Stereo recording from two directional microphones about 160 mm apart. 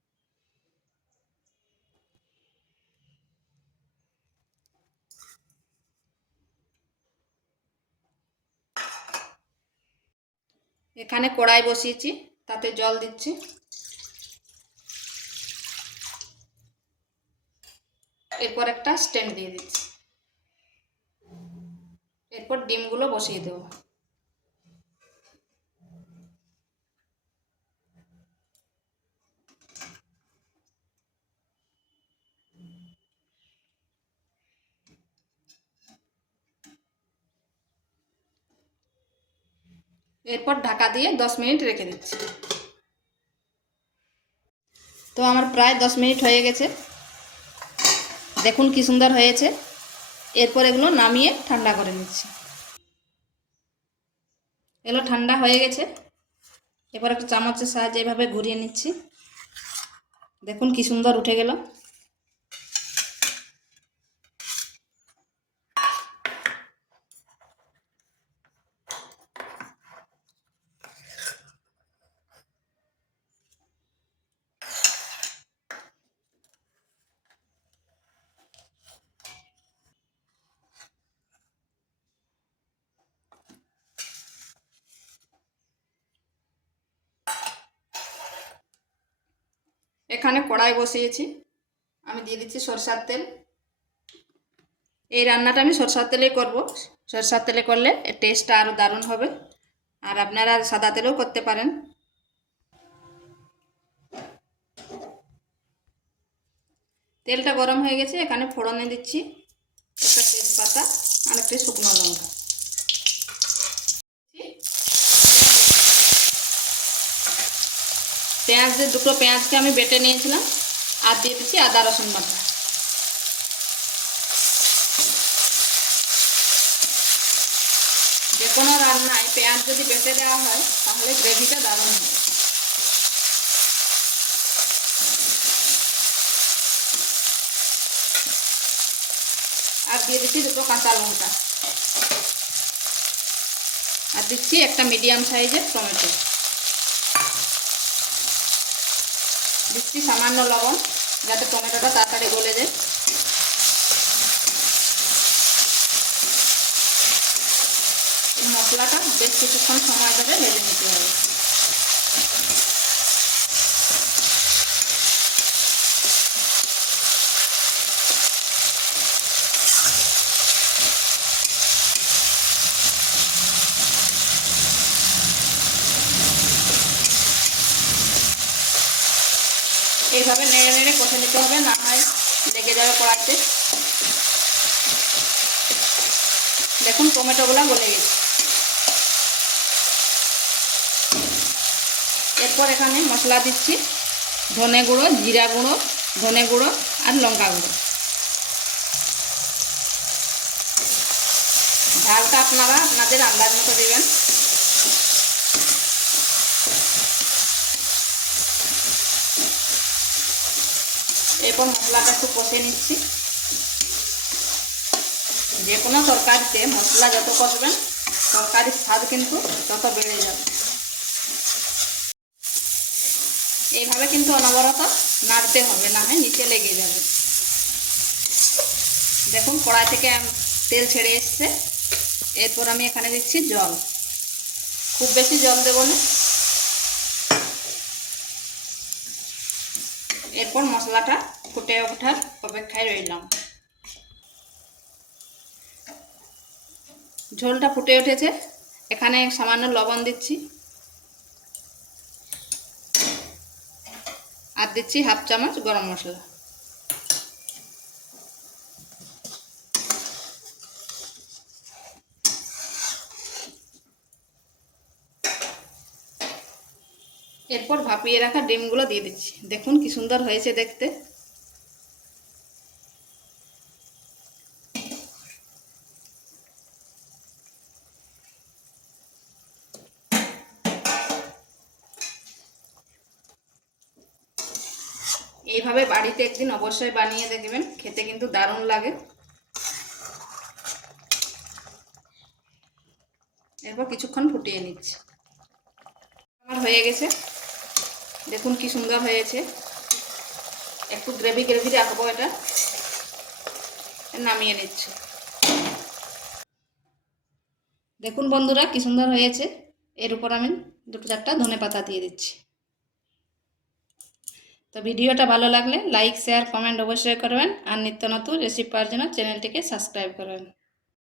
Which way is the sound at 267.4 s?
70° right (ahead or behind).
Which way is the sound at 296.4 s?
65° right (ahead or behind).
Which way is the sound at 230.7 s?
75° right (ahead or behind).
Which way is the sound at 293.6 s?
90° right.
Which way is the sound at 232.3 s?
65° right (ahead or behind).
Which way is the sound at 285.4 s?
75° right (ahead or behind).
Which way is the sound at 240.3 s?
90° right.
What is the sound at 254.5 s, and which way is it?
A woman's voice, 60° right (ahead or behind).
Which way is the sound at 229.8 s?
80° right.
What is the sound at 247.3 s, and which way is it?
A woman's voice, 65° right (ahead or behind).